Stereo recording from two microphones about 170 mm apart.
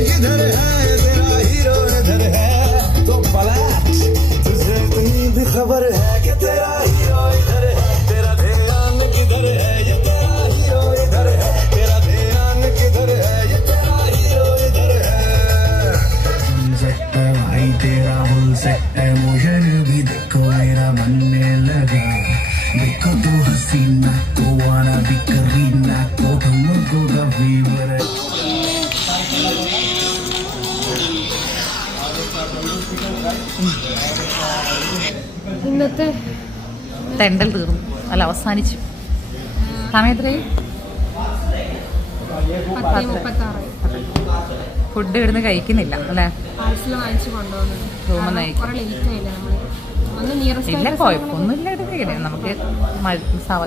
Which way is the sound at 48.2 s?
10° left (ahead or behind).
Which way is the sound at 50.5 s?
10° left (ahead or behind).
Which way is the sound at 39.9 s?
10° left (ahead or behind).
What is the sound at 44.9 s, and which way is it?
A woman's voice, 10° left (ahead or behind).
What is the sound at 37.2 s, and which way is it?
A woman's voice, 10° left (ahead or behind).